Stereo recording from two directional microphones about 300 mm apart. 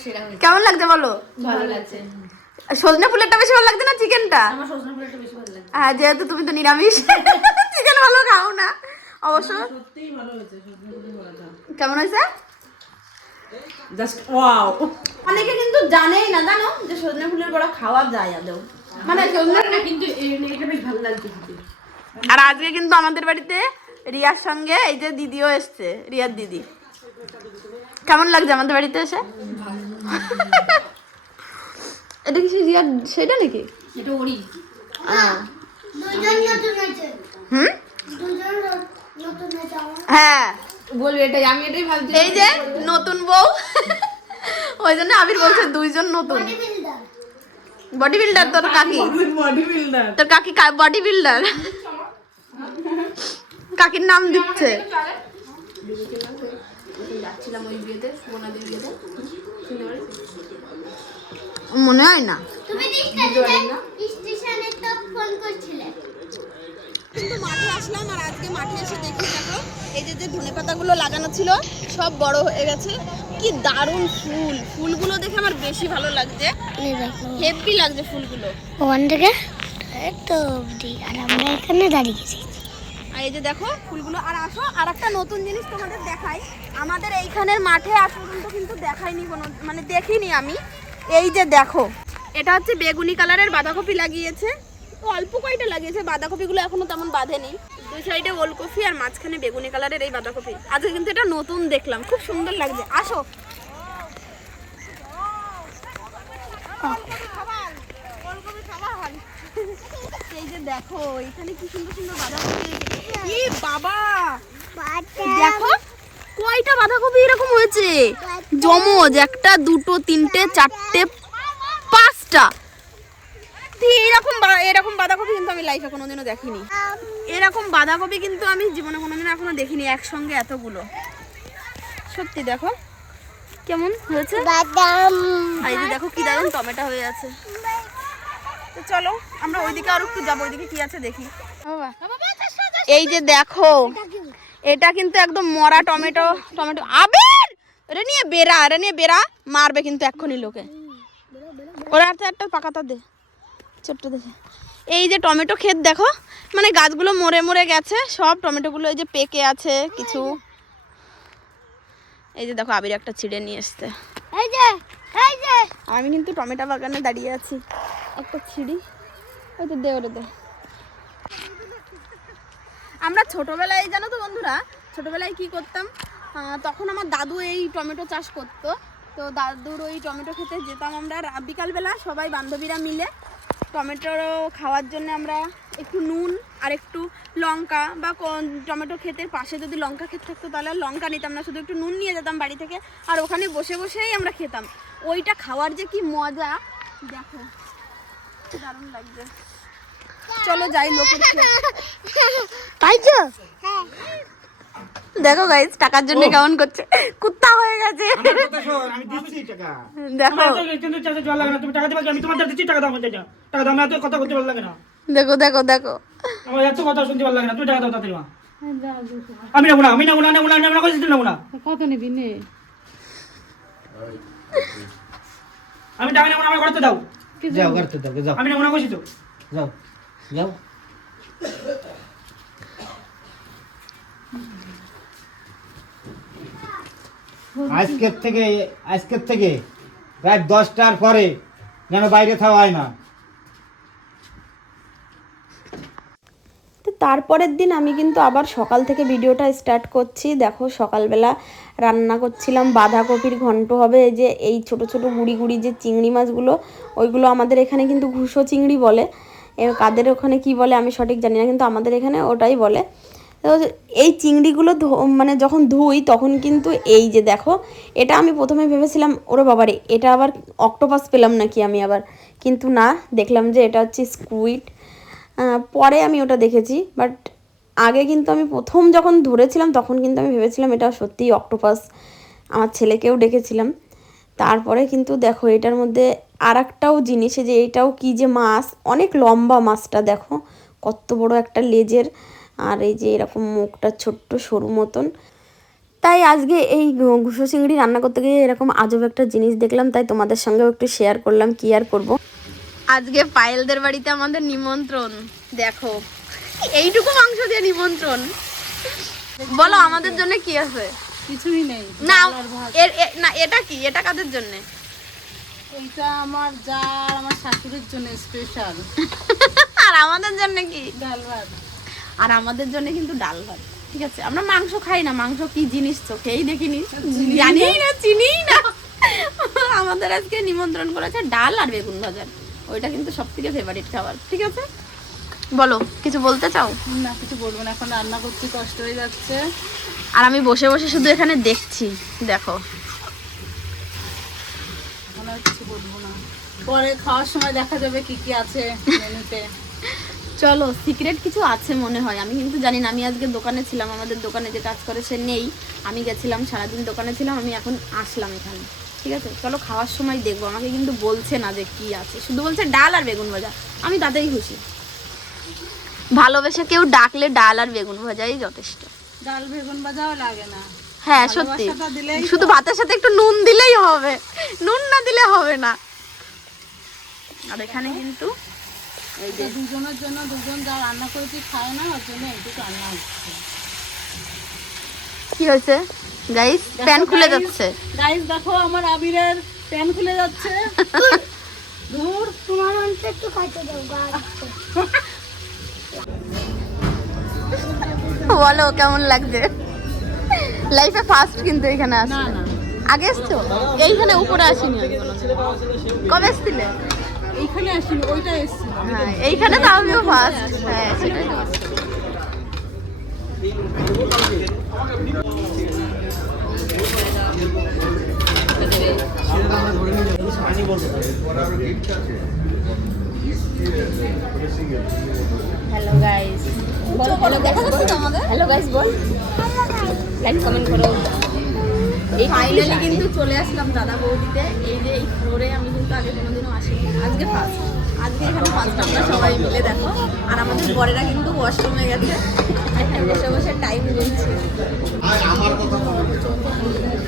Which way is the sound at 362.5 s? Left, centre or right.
Centre.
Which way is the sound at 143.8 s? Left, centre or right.
Centre.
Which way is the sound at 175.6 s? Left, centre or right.
Centre.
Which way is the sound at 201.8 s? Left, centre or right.
Centre.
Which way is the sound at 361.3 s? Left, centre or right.
Centre.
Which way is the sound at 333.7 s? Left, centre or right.
Centre.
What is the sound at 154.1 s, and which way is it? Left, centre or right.
A woman's voice, centre.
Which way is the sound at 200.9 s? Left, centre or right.
Left.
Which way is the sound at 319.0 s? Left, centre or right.
Centre.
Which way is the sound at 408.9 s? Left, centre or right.
Centre.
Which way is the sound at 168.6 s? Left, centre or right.
Right.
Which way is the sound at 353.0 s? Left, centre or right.
Centre.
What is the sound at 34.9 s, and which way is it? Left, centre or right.
Babbling, right.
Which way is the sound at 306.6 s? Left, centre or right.
Centre.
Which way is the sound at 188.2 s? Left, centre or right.
Centre.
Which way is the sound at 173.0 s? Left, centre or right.
Centre.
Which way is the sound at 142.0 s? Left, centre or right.
Right.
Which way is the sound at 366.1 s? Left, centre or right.
Centre.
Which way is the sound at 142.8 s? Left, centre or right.
Centre.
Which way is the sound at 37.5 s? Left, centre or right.
Centre.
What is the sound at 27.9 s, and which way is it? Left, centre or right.
A woman's voice, centre.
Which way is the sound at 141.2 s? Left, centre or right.
Centre.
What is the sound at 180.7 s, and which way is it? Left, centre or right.
A woman's voice, centre.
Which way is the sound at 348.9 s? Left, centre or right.
Centre.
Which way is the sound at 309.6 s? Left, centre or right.
Centre.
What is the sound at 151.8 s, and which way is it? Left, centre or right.
A woman's voice, centre.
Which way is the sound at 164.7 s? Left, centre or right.
Centre.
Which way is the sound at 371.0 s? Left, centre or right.
Centre.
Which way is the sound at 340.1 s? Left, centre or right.
Centre.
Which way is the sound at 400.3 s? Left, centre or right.
Centre.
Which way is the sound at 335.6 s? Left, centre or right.
Centre.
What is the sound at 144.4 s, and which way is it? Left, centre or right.
Speech, centre.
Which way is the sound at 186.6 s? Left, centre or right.
Centre.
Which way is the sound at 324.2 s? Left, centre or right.
Centre.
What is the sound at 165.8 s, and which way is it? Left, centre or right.
Speech, right.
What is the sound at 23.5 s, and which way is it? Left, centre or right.
A woman's voice, centre.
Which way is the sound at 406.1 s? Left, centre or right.
Centre.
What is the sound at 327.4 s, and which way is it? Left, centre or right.
Speech, centre.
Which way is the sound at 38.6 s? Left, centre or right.
Centre.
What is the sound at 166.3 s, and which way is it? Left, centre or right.
A woman's voice, centre.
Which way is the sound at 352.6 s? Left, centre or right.
Centre.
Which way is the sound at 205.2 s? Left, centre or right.
Centre.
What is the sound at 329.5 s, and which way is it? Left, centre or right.
Speech, centre.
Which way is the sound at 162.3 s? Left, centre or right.
Centre.